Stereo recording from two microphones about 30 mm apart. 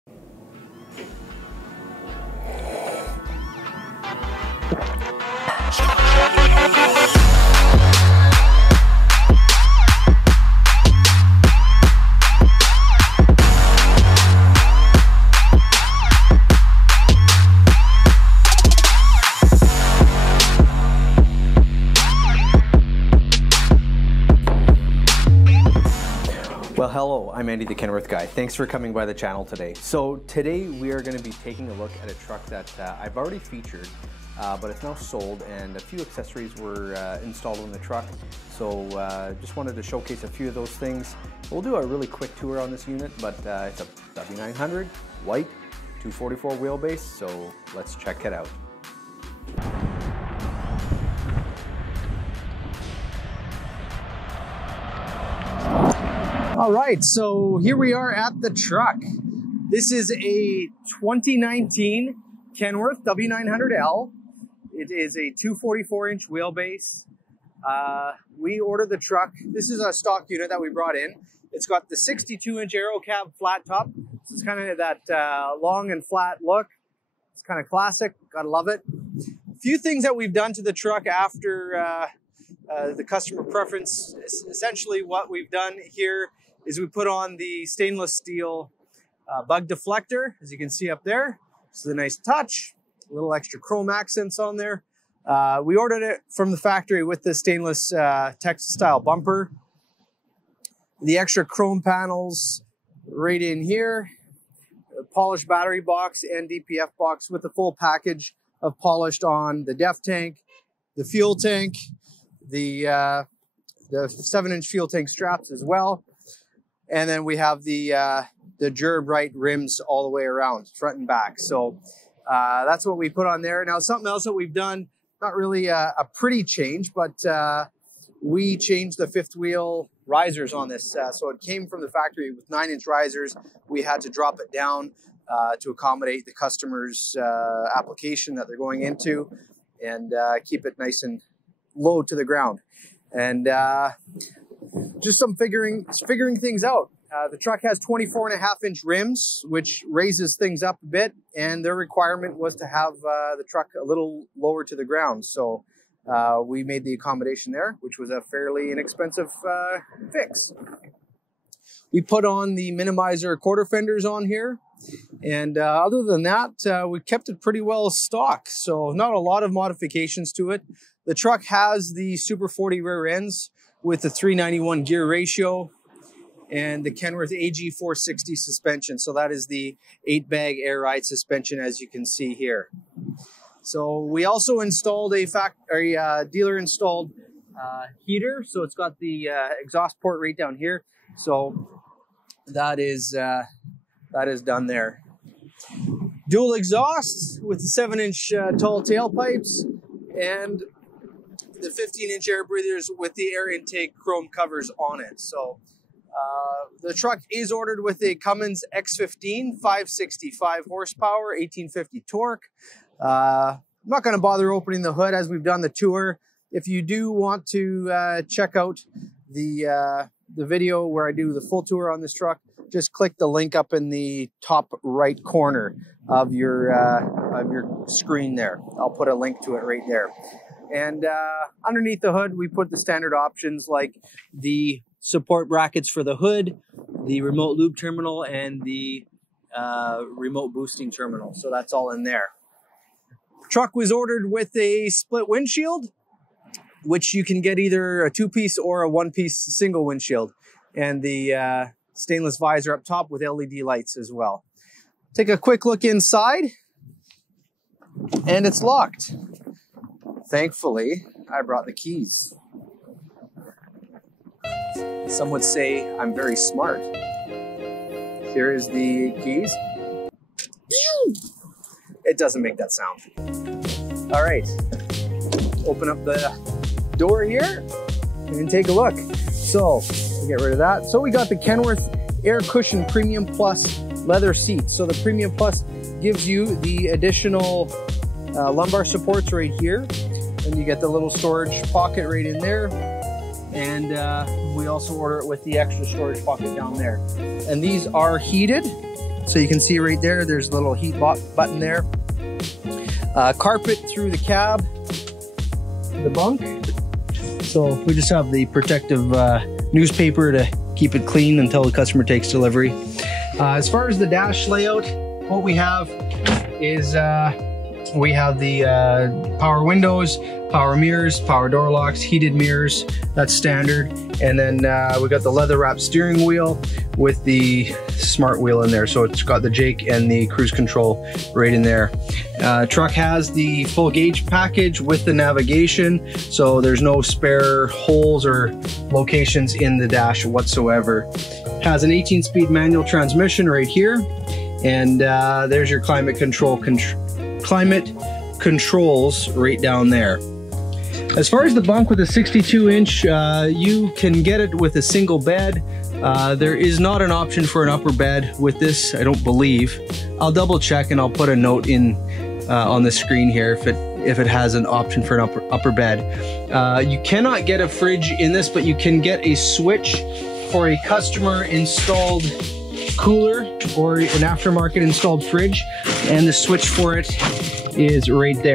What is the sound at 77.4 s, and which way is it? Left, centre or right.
Speech, left.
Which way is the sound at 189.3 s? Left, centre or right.
Left.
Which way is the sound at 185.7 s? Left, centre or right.
Left.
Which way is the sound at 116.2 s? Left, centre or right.
Left.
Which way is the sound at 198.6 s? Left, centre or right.
Left.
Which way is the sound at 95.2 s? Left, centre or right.
Centre.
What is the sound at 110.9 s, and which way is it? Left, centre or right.
Speech, left.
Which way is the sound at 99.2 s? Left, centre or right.
Left.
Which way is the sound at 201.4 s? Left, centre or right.
Left.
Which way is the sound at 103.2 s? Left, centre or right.
Left.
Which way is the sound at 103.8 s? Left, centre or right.
Left.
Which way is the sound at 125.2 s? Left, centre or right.
Left.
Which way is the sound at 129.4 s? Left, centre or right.
Left.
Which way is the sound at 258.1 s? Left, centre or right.
Left.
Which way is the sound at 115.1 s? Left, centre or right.
Left.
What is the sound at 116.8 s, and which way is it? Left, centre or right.
Speech, left.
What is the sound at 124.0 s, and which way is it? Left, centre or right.
Speech, centre.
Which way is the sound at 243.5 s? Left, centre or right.
Left.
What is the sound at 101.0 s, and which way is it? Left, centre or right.
Speech, left.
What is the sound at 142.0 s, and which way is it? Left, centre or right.
Speech, left.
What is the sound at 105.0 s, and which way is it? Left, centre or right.
Speech, left.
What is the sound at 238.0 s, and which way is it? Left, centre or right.
Speech, left.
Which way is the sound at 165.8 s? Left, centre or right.
Left.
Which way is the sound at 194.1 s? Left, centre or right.
Left.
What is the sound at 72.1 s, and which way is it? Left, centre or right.
Speech, left.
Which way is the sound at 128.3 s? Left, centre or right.
Left.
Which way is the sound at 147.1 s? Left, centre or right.
Left.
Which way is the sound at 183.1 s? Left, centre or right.
Left.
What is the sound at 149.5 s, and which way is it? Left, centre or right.
Speech, left.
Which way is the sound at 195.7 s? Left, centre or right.
Left.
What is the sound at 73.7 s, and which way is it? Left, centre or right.
Speech, left.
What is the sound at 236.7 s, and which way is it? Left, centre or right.
Speech, left.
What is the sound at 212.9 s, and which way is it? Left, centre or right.
Speech, left.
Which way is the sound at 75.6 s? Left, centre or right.
Left.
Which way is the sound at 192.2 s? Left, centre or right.
Left.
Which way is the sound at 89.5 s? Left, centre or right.
Left.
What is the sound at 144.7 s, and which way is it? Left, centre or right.
Speech, left.